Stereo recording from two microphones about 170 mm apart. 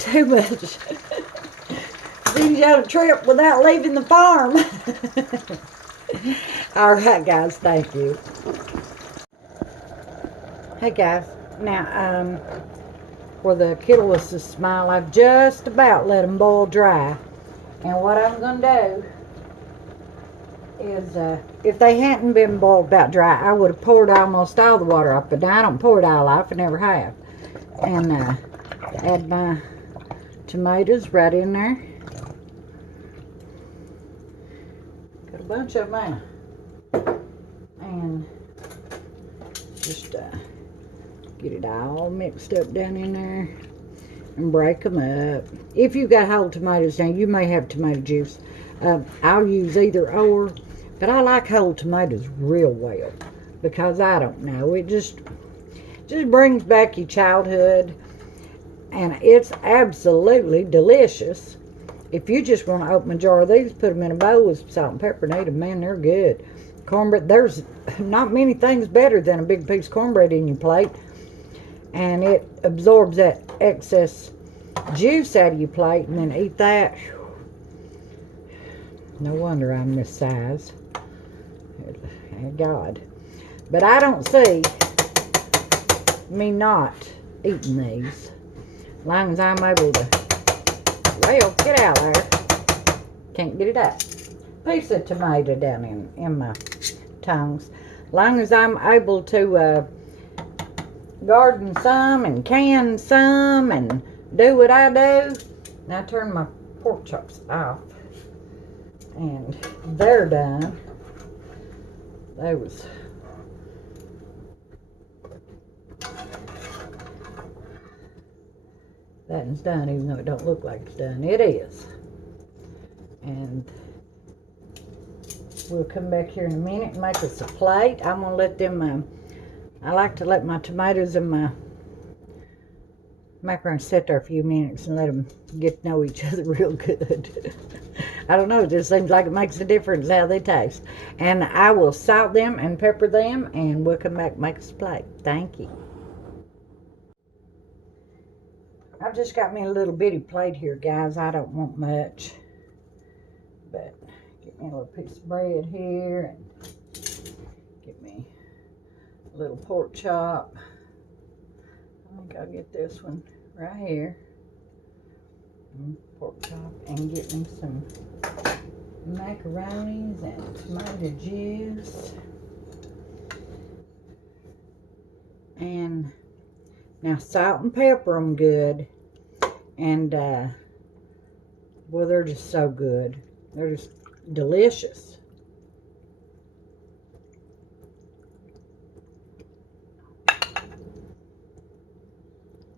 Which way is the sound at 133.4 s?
45° left (ahead or behind).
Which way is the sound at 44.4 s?
55° left (ahead or behind).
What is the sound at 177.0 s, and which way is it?
Speech, 40° left (ahead or behind).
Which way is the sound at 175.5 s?
40° left (ahead or behind).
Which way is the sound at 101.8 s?
40° left (ahead or behind).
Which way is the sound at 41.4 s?
55° left (ahead or behind).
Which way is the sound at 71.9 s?
45° left (ahead or behind).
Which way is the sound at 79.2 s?
45° left (ahead or behind).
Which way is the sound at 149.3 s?
35° left (ahead or behind).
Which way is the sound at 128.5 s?
45° left (ahead or behind).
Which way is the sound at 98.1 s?
45° left (ahead or behind).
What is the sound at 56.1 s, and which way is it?
Speech, 45° left (ahead or behind).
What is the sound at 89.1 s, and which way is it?
Speech, 50° left (ahead or behind).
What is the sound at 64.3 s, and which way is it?
Speech, 50° left (ahead or behind).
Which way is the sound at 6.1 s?
45° left (ahead or behind).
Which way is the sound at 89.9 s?
5° left (ahead or behind).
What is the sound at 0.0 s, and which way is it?
A woman's voice, 45° left (ahead or behind).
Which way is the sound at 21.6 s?
40° left (ahead or behind).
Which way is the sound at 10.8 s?
45° left (ahead or behind).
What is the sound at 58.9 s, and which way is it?
Speech, 50° left (ahead or behind).